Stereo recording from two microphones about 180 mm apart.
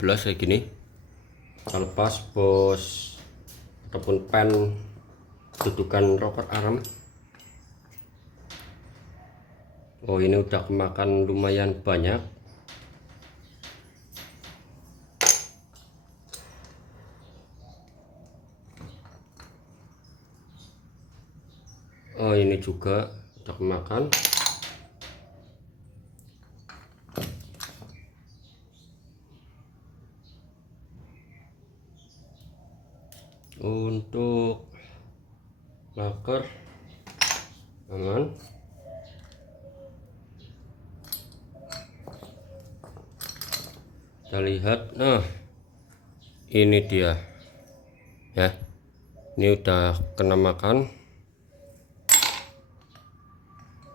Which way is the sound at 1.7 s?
50° left (ahead or behind).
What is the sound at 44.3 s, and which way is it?
Speech, 55° left (ahead or behind).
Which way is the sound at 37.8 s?
45° left (ahead or behind).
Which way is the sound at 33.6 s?
60° left (ahead or behind).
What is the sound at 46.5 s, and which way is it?
Speech, 75° left (ahead or behind).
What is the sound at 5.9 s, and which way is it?
Speech, 55° left (ahead or behind).